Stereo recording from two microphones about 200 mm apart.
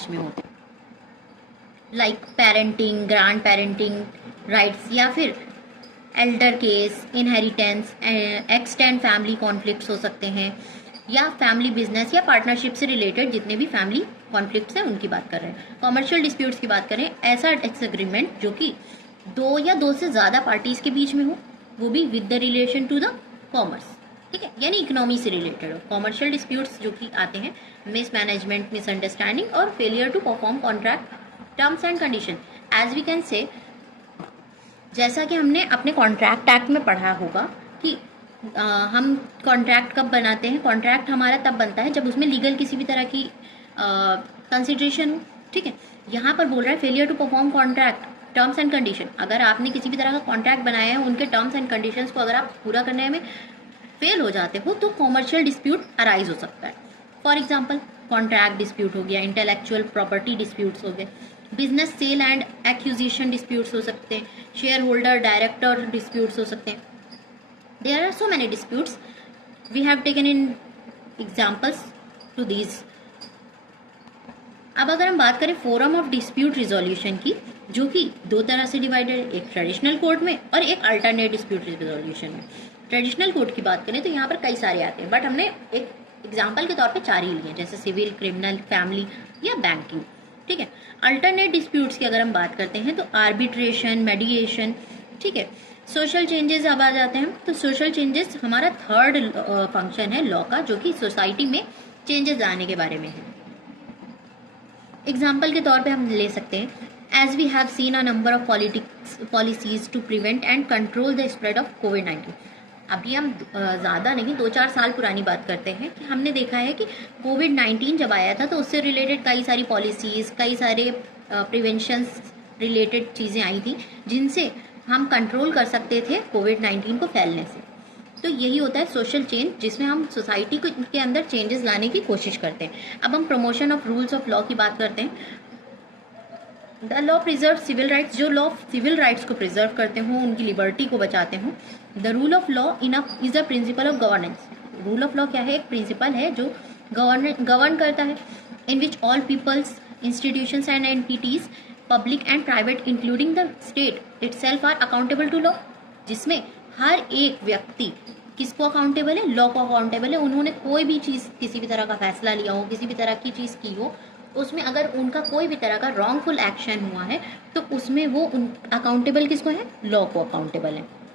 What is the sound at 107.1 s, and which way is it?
A woman's voice, 60° right (ahead or behind).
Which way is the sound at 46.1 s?
65° right (ahead or behind).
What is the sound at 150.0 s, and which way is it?
A woman's voice, 65° right (ahead or behind).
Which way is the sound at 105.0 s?
60° right (ahead or behind).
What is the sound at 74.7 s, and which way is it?
A woman's voice, 60° right (ahead or behind).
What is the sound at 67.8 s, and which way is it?
A woman's voice, 65° right (ahead or behind).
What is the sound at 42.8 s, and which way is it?
A woman's voice, 65° right (ahead or behind).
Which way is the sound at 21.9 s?
65° right (ahead or behind).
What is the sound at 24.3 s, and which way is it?
Speech, 65° right (ahead or behind).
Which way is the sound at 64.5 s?
65° right (ahead or behind).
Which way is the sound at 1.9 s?
65° right (ahead or behind).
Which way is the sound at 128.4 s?
65° right (ahead or behind).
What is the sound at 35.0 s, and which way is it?
Speech, 60° right (ahead or behind).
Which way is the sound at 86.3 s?
65° right (ahead or behind).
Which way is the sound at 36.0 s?
45° right (ahead or behind).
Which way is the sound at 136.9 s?
65° right (ahead or behind).